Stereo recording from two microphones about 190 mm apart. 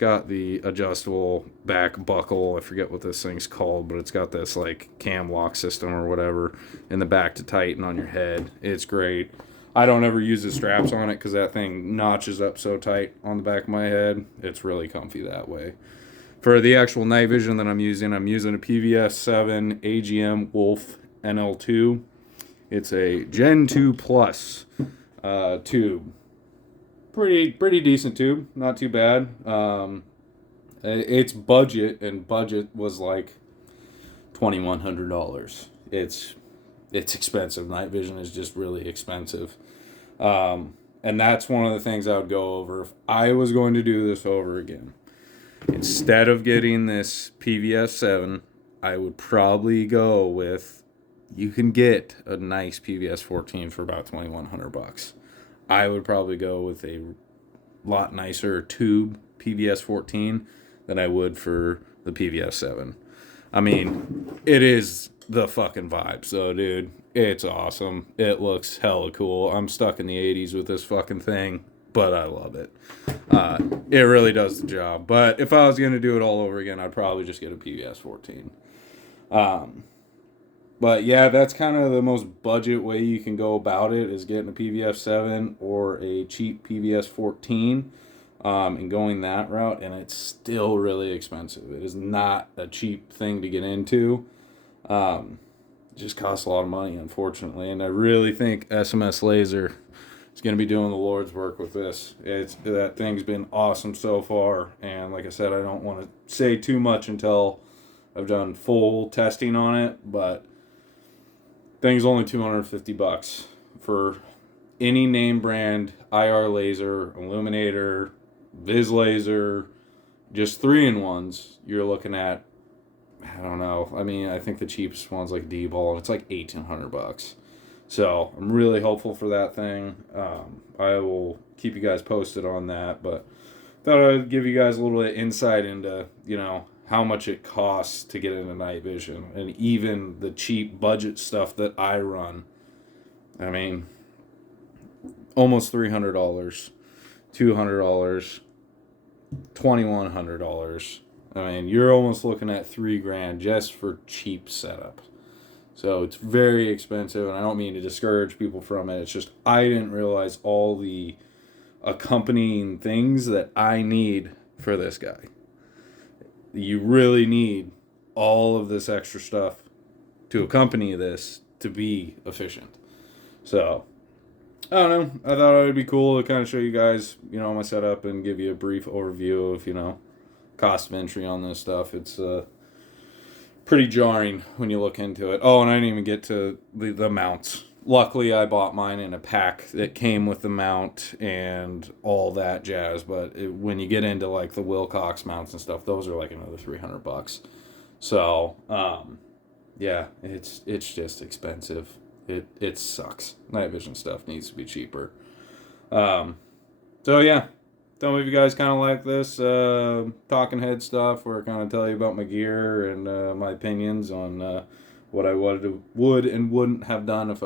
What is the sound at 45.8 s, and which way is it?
Speech, 50° left (ahead or behind).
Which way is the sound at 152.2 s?
40° left (ahead or behind).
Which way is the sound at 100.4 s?
40° left (ahead or behind).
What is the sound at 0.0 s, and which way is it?
Speech, 55° left (ahead or behind).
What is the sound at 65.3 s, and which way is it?
Speech, 55° left (ahead or behind).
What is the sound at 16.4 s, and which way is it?
Speech, 60° left (ahead or behind).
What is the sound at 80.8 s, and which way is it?
Speech, 30° left (ahead or behind).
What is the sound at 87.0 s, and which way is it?
Speech, 30° left (ahead or behind).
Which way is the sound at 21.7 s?
45° left (ahead or behind).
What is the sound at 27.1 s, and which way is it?
Speech, 30° left (ahead or behind).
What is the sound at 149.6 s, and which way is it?
Speech, 60° left (ahead or behind).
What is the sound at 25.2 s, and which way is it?
Speech, 40° left (ahead or behind).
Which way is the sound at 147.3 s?
60° left (ahead or behind).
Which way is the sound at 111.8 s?
40° left (ahead or behind).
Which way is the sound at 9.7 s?
25° left (ahead or behind).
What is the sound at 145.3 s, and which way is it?
Speech, 40° left (ahead or behind).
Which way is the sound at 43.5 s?
35° left (ahead or behind).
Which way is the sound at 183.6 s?
35° left (ahead or behind).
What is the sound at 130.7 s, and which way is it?
Speech, 40° left (ahead or behind).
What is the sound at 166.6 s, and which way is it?
Speech, 45° left (ahead or behind).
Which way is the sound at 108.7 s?
35° left (ahead or behind).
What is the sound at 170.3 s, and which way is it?
Speech, 60° left (ahead or behind).